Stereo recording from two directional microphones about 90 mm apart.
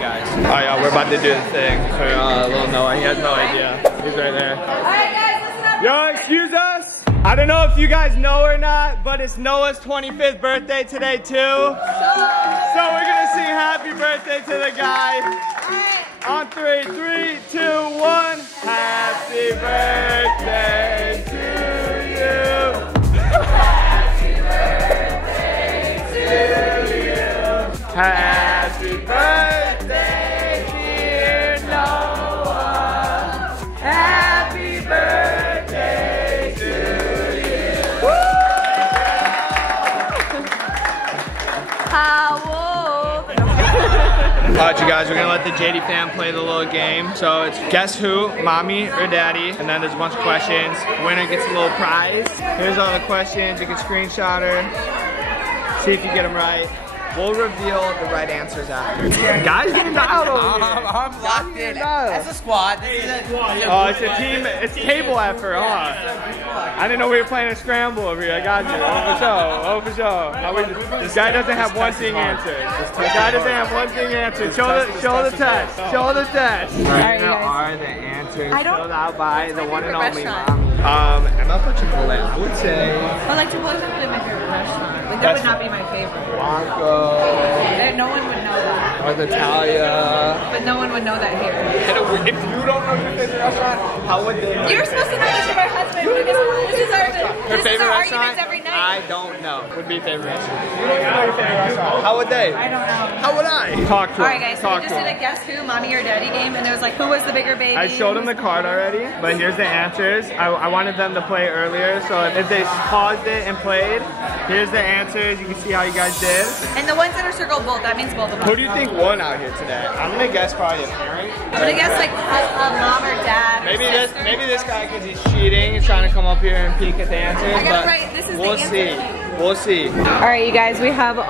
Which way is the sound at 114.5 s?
20° left (ahead or behind).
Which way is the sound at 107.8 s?
25° left (ahead or behind).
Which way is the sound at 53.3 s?
30° right (ahead or behind).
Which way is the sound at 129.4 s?
10° left (ahead or behind).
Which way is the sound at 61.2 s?
5° left (ahead or behind).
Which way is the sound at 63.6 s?
15° right (ahead or behind).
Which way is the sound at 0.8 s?
15° left (ahead or behind).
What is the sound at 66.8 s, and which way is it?
A man's voice, 20° left (ahead or behind).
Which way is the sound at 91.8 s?
20° left (ahead or behind).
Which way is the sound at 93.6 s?
20° right (ahead or behind).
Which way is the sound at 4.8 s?
20° left (ahead or behind).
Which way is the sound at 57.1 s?
15° left (ahead or behind).